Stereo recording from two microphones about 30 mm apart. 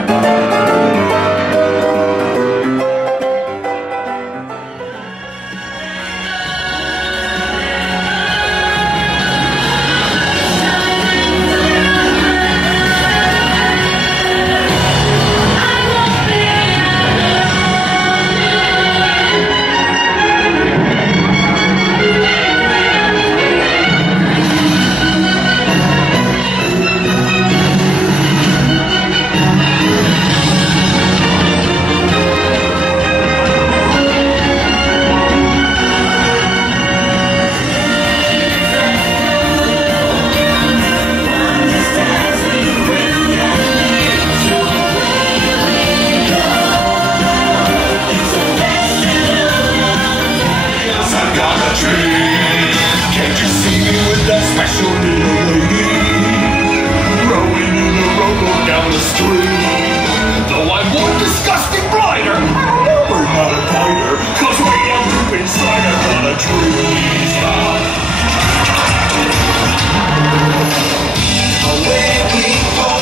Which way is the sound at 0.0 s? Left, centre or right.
Centre.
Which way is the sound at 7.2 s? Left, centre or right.
Centre.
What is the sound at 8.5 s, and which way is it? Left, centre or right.
Music, right.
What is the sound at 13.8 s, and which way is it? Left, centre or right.
Music, right.